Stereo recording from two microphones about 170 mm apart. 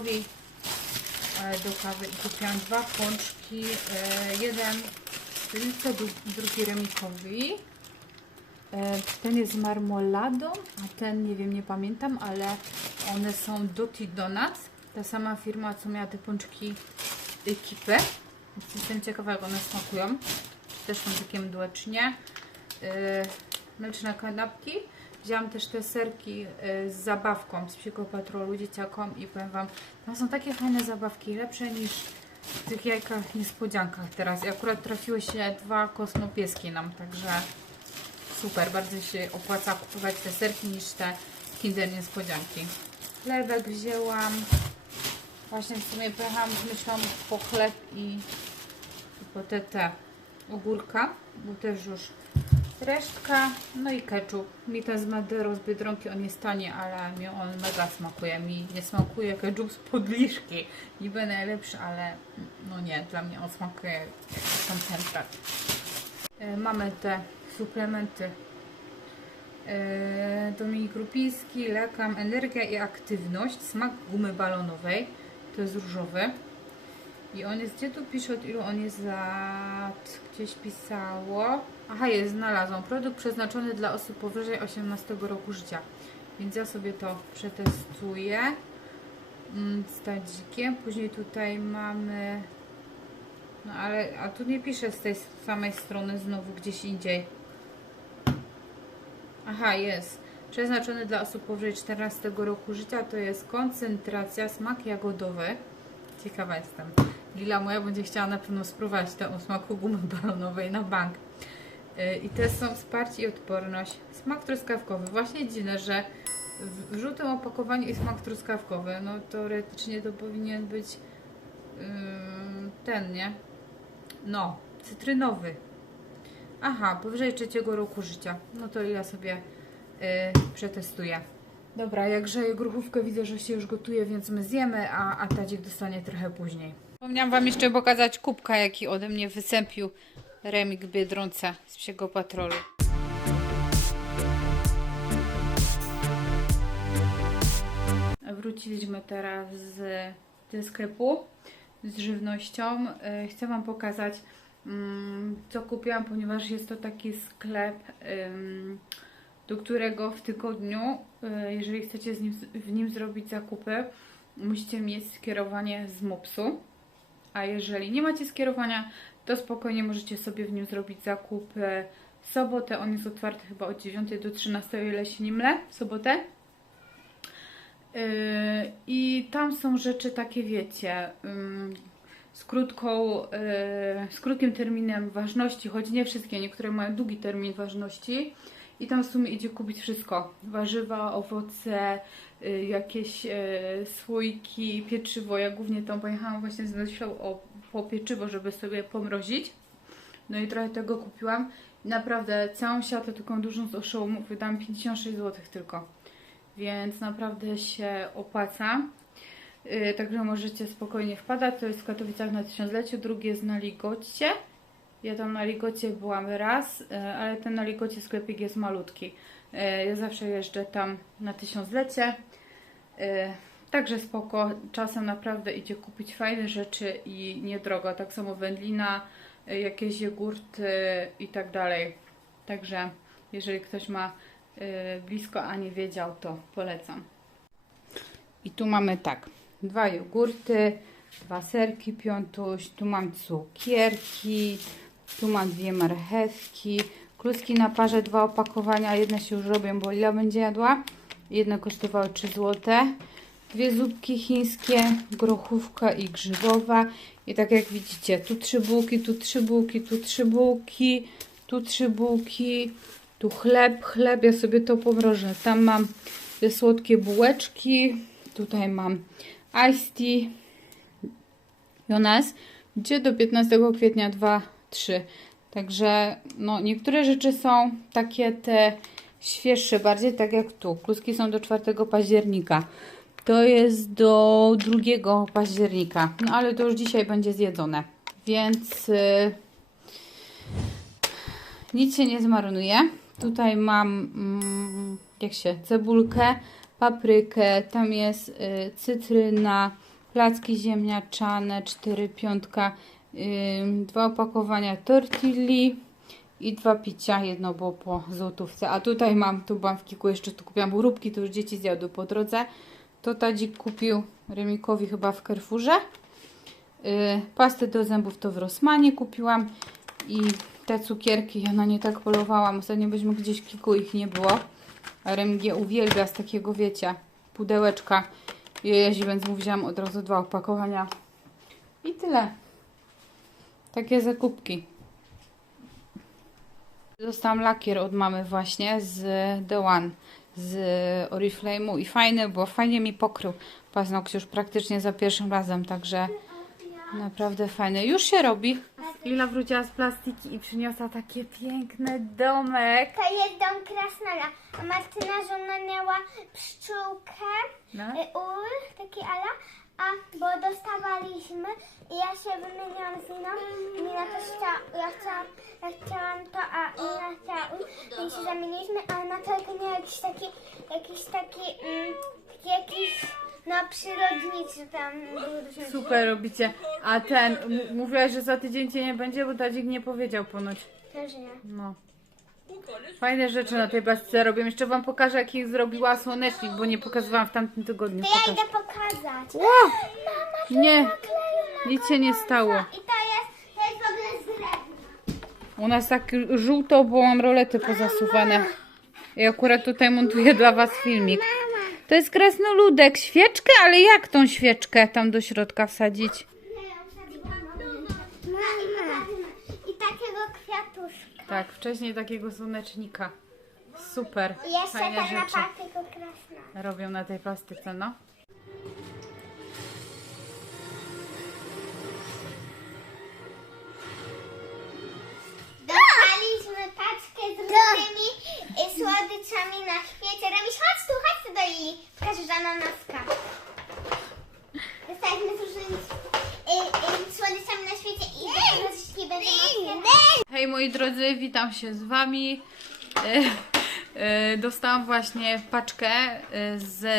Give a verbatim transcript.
do kawy i kupiłam dwa pączki, jeden Lidl, drugi Remikowi. Ten jest z marmoladą, a ten nie wiem, nie pamiętam, ale one są Doty Donuts. Ta sama firma, co miała te pączki ekipy. Jestem ciekawa, jak one smakują. Też są takie mdłecznie. Mleczne kanapki. Wzięłam też te serki z zabawką z Psiego Patrolu dzieciakom i powiem Wam, tam są takie fajne zabawki, lepsze niż w tych jajkach niespodziankach teraz. I akurat trafiły się dwa kosmopieski nam, także super, bardzo się opłaca kupować te serki niż te Kinder niespodzianki. Chlebek wzięłam, właśnie w sumie pojechałam z myślą po chleb i po te, te ogórka, bo też już resztka, no i ketchup. Mi ten z Madero z Biedronki, on jest tani, ale mi on mega smakuje. Mi nie smakuje ketchup z Podliszki. Niby najlepszy, ale no nie, dla mnie on smakuje jak koncentrat. Yy, mamy te suplementy yy, Dominik Rupiński, Lekam, Energia i Aktywność. Smak gumy balonowej. To jest różowy. I on jest, gdzie tu pisze, od ilu on jest za... gdzieś pisało. Aha, jest, znalazłam. Produkt przeznaczony dla osób powyżej osiemnastego roku życia. Więc ja sobie to przetestuję z tadzikiem. Później tutaj mamy... No ale, a tu nie pisze z tej samej strony, znowu gdzieś indziej. Aha, jest. Przeznaczony dla osób powyżej czternastego roku życia. To jest koncentracja, smak jagodowy. Ciekawa jestem. Lila moja będzie chciała na pewno spróbować tę o smaku gumy balonowej na bank. Yy, I te są wsparcie i odporność. Smak truskawkowy. Właśnie dziwne, że w żółtym opakowaniu jest smak truskawkowy. No teoretycznie to powinien być yy, ten, nie? No, cytrynowy. Aha, powyżej trzeciego roku życia. No to ja sobie yy, przetestuję. Dobra, jak grzeję gruchówkę, widzę, że się już gotuje, więc my zjemy, a, a tadzik dostanie trochę później. Wspomniałam Wam jeszcze pokazać kubka, jaki ode mnie wysępił Remik w Biedronce z Psiego Patrolu. Wróciliśmy teraz z, ze sklepu z żywnością. Chcę Wam pokazać, co kupiłam, ponieważ jest to taki sklep, do którego w tygodniu, jeżeli chcecie z nim, w nim zrobić zakupy, musicie mieć skierowanie z mopsu. A jeżeli nie macie skierowania, to spokojnie możecie sobie w nim zrobić zakupy w sobotę. On jest otwarty chyba od dziewiątej do trzynastej, o ile się nie mylę, w sobotę. Yy, I tam są rzeczy takie, wiecie, yy, z, krótką, yy, z krótkim terminem ważności, choć nie wszystkie, niektóre mają długi termin ważności. I tam w sumie idzie kupić wszystko. Warzywa, owoce, y, jakieś y, słoiki, pieczywo. Ja głównie tam pojechałam właśnie z myślą o, po pieczywo, żeby sobie pomrozić. No i trochę tego kupiłam. I naprawdę całą siatę, taką dużą z oszołomów, wydałam pięćdziesiąt sześć złotych tylko. Więc naprawdę się opłaca. Y, także możecie spokojnie wpadać. To jest w Katowicach na tysiącleciu, drugie jest na Ligocie. Ja tam na Ligocie byłam raz, ale ten na Ligocie sklepik jest malutki. Ja zawsze jeżdżę tam na tysiąclecie. Także spoko. Czasem naprawdę idzie kupić fajne rzeczy i niedrogo. Tak samo wędlina, jakieś jogurty i tak dalej. Także jeżeli ktoś ma blisko, a nie wiedział, to polecam. I tu mamy tak, dwa jogurty, dwa serki piątuś, tu mam cukierki, tu mam dwie marchewki, kluski na parze, dwa opakowania, jedne się już robią, bo Lila będzie jadła, jedne kosztowały trzy złote, dwie zupki chińskie, grochówka i grzybowa i tak jak widzicie, tu trzy bułki, tu trzy bułki, tu trzy bułki, tu trzy bułki, tu chleb, chleb, ja sobie to pomrożę, tam mam te słodkie bułeczki, tutaj mam iced tea, Jonas, gdzie do piętnastego kwietnia dwa, trzy. Także no, niektóre rzeczy są takie te świeższe bardziej, tak jak tu. Kluski są do czwartego października. To jest do drugiego października. No ale to już dzisiaj będzie zjedzone. Więc yy, nic się nie zmarnuje. Tutaj mam mm, jak się, cebulkę, paprykę, tam jest yy, cytryna, placki ziemniaczane, cztery piątka, yy, dwa opakowania tortilli i dwa picia, jedno było po złotówce. A tutaj mam, tu mam w Kiku, jeszcze tu kupiłam burubki, to już dzieci zjadły po drodze. To Tadzik kupił Remikowi chyba w Carrefourze. Yy, pastę do zębów to w Rossmanie kupiłam i te cukierki, ja na nie tak polowałam. Ostatnio byśmy gdzieś w Kiku, ich nie było. A Remik je uwielbia z takiego, wiecie, pudełeczka. Jeździ, więc mu wzięłam od razu dwa opakowania. I tyle. Takie zakupki. Dostałam lakier od mamy właśnie z The One, z Oriflame'u i fajny, bo fajnie mi pokrył paznokcie już praktycznie za pierwszym razem, także naprawdę fajny. Już się robi. Lila wróciła z plastiki i przyniosła takie piękny domek. To jest dom krasnala, a Martyna żona miała pszczółkę, no. ul, taki ala, a bo dostawaliśmy i ja się wymieniłam z Niną. Nina też chciała, ja chciałam, ja chciałam to, a Nina chciała ul, i się zamieniliśmy, a Natalka miała jakiś taki, jakiś taki, mm, taki jakiś, no przyrodniczy tam. Super robicie. A ten, mówiłaś, że za tydzień cię nie będzie, bo Tadzik nie powiedział ponoć. Też nie. No. Fajne rzeczy na tej plastice robię. Jeszcze wam pokażę, jak ich zrobiła słonecznik, bo nie pokazywałam w tamtym tygodniu. To ja idę pokazać. Wow. Mama, nie, nic się nie stało. I to jest, to jest w ogóle z drewna. U nas tak żółto, bo mam rolety pozasuwane. I akurat tutaj montuję dla was filmik. To jest krasnoludek. Świeczkę? Ale jak tą świeczkę tam do środka wsadzić? I takiego kwiatuszka. Tak, wcześniej takiego słonecznika. Super. Jeszcze fajne tak rzeczy na robią na tej plastyce, no. Dostaliśmy paczkę z różnymi słodyczami na świecie. Remiś, chodź tu, chodź tu do Lili. Pokażę ananaska. Dostaliśmy z różnymi słodyczami na świecie i do będą. Hej moi drodzy, witam się z wami. Dostałam właśnie paczkę z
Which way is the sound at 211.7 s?
10° right (ahead or behind).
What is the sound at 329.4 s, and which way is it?
Speech, centre (ahead or behind).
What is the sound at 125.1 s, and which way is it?
A woman's voice, centre (ahead or behind).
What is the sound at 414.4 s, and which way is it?
Speech, 15° right (ahead or behind).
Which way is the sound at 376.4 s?
10° right (ahead or behind).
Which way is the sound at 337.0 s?
5° left (ahead or behind).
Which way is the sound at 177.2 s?
10° right (ahead or behind).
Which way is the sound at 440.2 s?
Centre (ahead or behind).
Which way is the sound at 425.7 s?
10° right (ahead or behind).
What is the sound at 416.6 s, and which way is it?
A woman's voice, 5° right (ahead or behind).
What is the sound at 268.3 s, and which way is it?
Speech, centre (ahead or behind).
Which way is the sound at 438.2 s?
65° right (ahead or behind).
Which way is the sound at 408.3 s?
55° left (ahead or behind).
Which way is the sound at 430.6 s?
5° right (ahead or behind).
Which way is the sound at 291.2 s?
Centre (ahead or behind).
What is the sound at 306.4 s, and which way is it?
Speech, 5° left (ahead or behind).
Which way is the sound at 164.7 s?
10° right (ahead or behind).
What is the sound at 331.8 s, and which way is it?
Speech, 15° left (ahead or behind).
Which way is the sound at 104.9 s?
Centre (ahead or behind).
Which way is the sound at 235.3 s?
5° right (ahead or behind).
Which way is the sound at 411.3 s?
Centre (ahead or behind).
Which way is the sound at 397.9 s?
Centre (ahead or behind).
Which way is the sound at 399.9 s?
10° right (ahead or behind).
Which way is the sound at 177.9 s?
10° right (ahead or behind).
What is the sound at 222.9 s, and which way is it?
Speech, 15° right (ahead or behind).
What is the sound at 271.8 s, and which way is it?
Speech, 5° right (ahead or behind).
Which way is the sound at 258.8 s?
Centre (ahead or behind).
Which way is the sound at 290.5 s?
Centre (ahead or behind).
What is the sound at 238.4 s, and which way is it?
Speech, centre (ahead or behind).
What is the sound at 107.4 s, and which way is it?
A woman's voice, centre (ahead or behind).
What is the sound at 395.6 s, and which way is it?
A woman's voice, centre (ahead or behind).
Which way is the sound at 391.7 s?
5° right (ahead or behind).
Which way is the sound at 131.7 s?
10° right (ahead or behind).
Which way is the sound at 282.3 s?
5° right (ahead or behind).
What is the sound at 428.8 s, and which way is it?
Child singing, 10° right (ahead or behind).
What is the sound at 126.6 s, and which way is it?
A woman's voice, centre (ahead or behind).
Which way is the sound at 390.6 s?
20° right (ahead or behind).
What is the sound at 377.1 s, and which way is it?
Speech, 10° right (ahead or behind).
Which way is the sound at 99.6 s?
Centre (ahead or behind).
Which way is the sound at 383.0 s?
10° right (ahead or behind).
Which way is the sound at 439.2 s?
45° right (ahead or behind).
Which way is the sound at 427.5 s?
15° right (ahead or behind).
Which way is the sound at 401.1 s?
60° left (ahead or behind).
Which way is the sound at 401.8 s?
5° right (ahead or behind).